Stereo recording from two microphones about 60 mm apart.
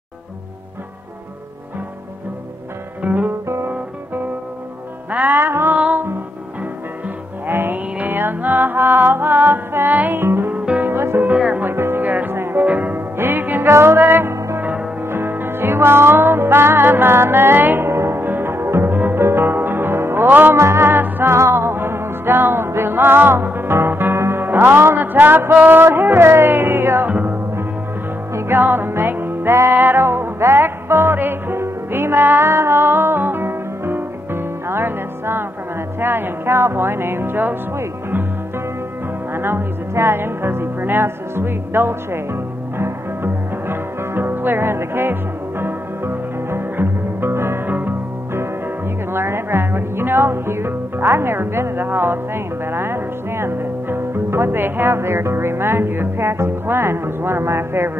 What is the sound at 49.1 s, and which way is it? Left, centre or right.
Music, right.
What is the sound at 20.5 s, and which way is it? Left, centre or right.
Music, right.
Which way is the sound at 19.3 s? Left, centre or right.
Right.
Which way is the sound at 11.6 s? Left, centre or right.
Right.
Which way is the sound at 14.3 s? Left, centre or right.
Right.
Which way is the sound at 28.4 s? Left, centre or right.
Right.